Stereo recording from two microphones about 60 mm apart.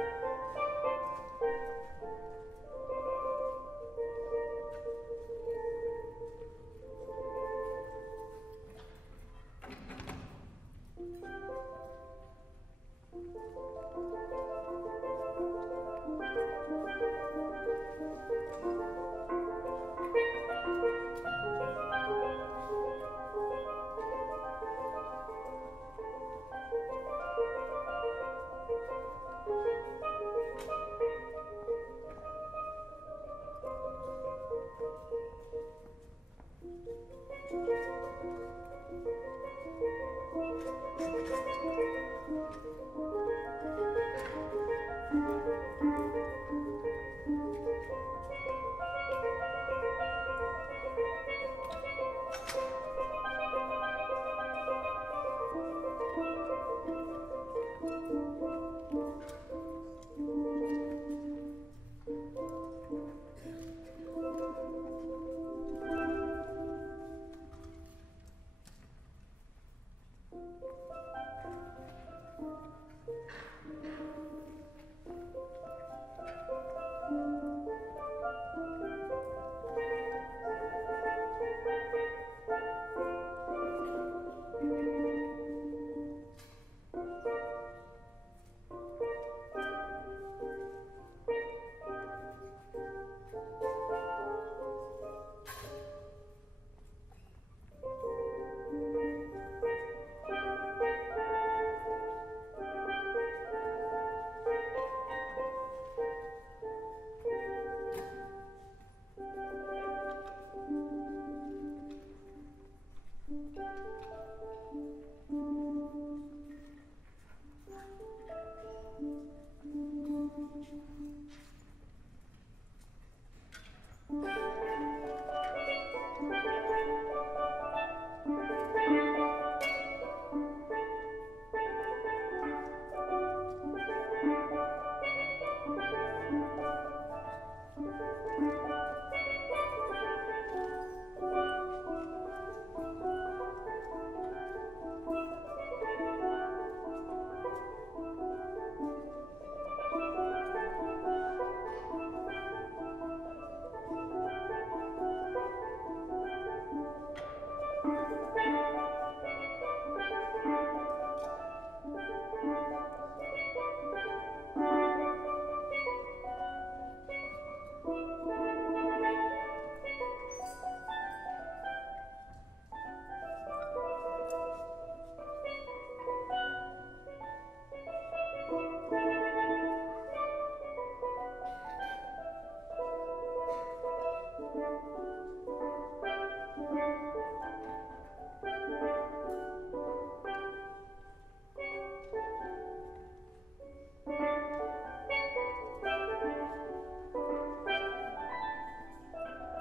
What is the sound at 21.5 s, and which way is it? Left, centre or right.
Music, centre.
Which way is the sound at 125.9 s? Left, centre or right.
Centre.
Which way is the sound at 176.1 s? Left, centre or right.
Centre.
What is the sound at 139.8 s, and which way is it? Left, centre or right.
Music, centre.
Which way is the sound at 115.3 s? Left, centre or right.
Centre.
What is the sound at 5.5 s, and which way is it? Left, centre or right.
Music, centre.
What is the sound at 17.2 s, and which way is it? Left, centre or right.
Music, centre.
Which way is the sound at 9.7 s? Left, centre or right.
Left.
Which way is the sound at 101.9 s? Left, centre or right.
Centre.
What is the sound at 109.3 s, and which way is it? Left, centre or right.
Music, centre.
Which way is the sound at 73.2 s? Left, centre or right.
Centre.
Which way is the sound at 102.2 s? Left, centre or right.
Centre.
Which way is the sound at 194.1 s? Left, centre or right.
Centre.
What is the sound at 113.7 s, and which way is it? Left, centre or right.
Music, centre.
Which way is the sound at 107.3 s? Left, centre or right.
Centre.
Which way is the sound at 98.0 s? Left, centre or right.
Centre.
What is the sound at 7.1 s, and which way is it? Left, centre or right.
Music, centre.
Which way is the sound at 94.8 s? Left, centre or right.
Centre.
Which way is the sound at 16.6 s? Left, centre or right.
Left.